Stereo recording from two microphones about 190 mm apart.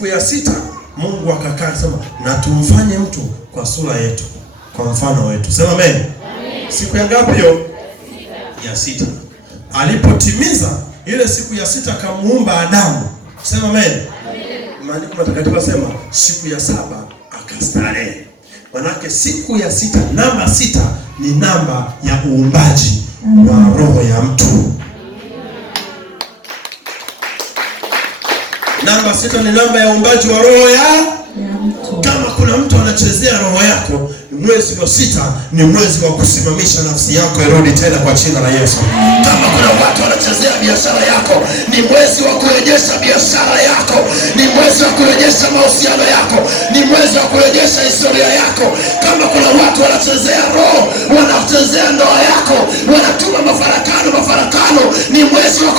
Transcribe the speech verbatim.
Siku ya sita Mungu akakaa sema, na tumfanye mtu kwa sura yetu, kwa mfano wetu. Sema amen. Amen. Siku ya ngapi hiyo? Ya sita. Alipotimiza ile siku ya sita akamuumba Adamu. Sema amen. Amen. Maandiko matakatifu sema siku ya saba akastarehe. Manake siku ya sita, namba sita ni namba ya uumbaji wa roho ya mtu. Namba sita ni namba ya uumbaji wa roho ya mtu. Kama kuna mtu anachezea roho yako, mwezi wa sita ni mwezi wa kusimamisha nafsi yako irudi tena kwa jina la Yesu. Kama kuna watu wanachezea biashara yako, ni mwezi wa kurejesha biashara yako, ni mwezi wa kurejesha mahusiano yako, ni mwezi wa kurejesha historia yako. Kama kuna watu wanachezea roho, wanachezea ndoa yako, wanatuma mafarakano mafarakano, ni mwezi wa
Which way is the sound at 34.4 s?
65° right (ahead or behind).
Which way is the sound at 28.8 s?
65° right (ahead or behind).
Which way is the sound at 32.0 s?
65° right (ahead or behind).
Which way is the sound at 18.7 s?
60° right (ahead or behind).